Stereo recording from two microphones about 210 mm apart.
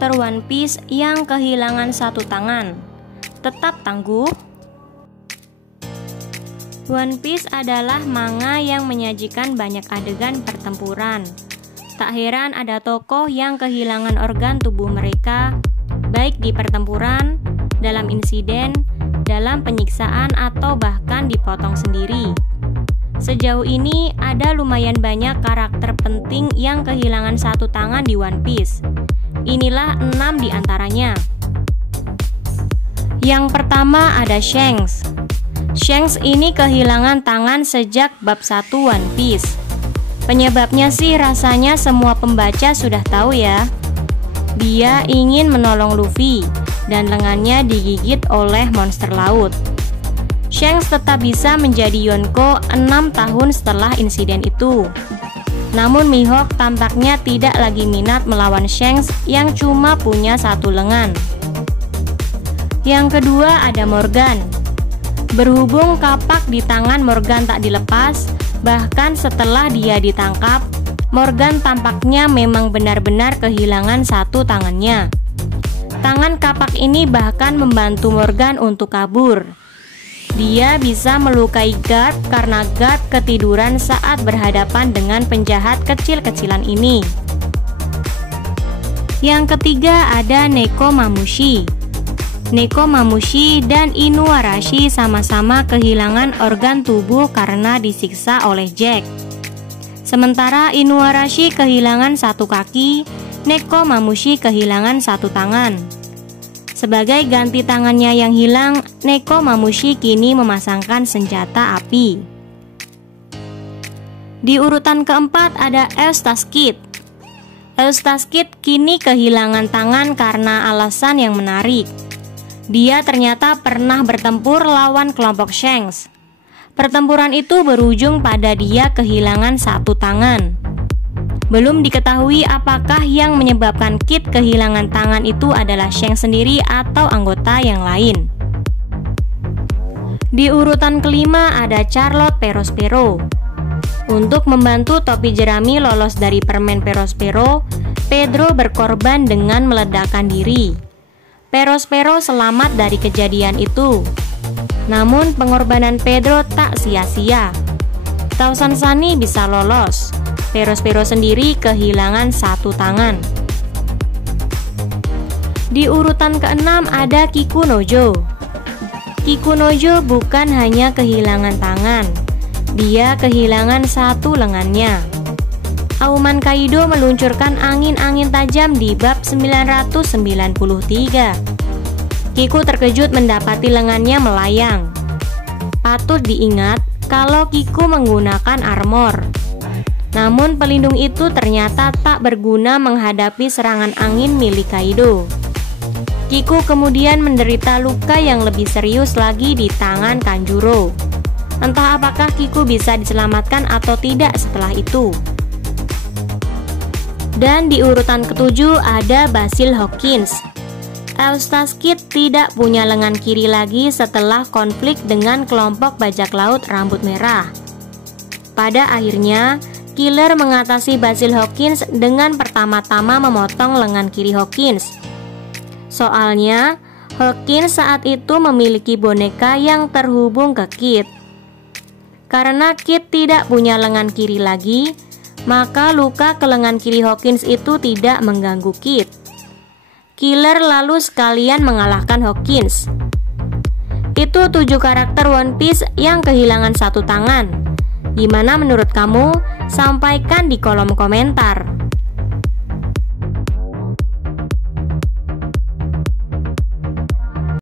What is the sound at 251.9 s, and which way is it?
Music, centre (ahead or behind).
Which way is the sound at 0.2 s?
55° left (ahead or behind).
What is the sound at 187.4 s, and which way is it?
Speech, 40° left (ahead or behind).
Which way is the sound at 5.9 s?
Centre (ahead or behind).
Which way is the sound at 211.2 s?
50° left (ahead or behind).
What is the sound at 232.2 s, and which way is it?
Speech, 45° left (ahead or behind).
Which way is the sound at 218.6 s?
45° left (ahead or behind).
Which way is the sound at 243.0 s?
Centre (ahead or behind).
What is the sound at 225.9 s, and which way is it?
Speech, 45° left (ahead or behind).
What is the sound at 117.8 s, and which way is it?
Speech, 50° left (ahead or behind).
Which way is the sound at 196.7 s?
45° left (ahead or behind).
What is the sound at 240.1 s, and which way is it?
A woman's voice, 45° left (ahead or behind).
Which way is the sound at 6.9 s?
45° left (ahead or behind).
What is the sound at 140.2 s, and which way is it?
Music, centre (ahead or behind).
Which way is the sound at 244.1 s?
45° left (ahead or behind).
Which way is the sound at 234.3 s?
45° left (ahead or behind).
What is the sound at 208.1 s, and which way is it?
Speech, 45° left (ahead or behind).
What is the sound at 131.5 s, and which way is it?
Speech, 50° left (ahead or behind).